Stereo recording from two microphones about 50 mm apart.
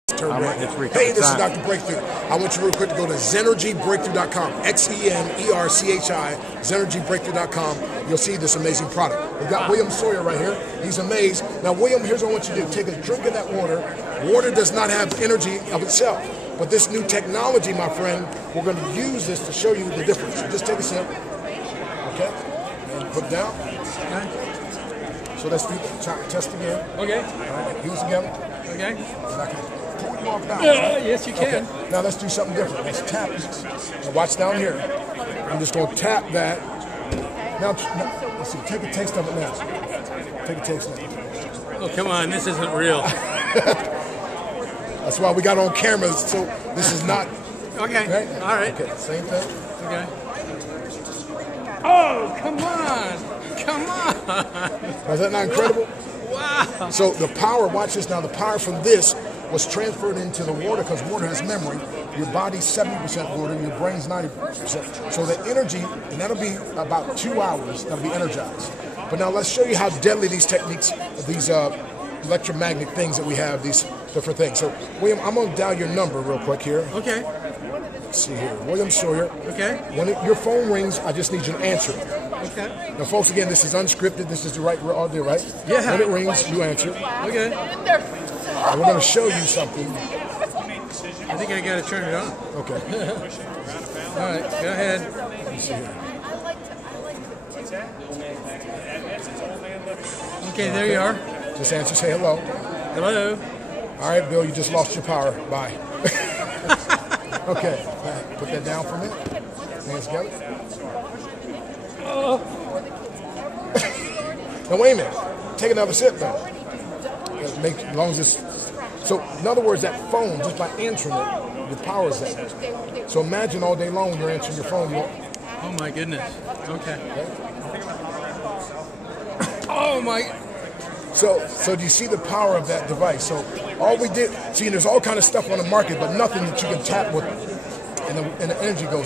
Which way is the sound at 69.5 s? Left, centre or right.
Centre.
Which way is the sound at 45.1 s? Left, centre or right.
Left.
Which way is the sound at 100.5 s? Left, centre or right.
Centre.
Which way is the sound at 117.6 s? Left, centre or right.
Left.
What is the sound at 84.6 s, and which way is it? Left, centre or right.
Speech, centre.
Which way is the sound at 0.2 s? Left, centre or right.
Centre.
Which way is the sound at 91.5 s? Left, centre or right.
Centre.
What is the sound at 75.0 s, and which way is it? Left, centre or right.
Speech, left.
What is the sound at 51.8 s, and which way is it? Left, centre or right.
A man's voice, centre.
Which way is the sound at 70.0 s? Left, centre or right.
Left.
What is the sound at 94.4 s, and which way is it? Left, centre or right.
Speech, centre.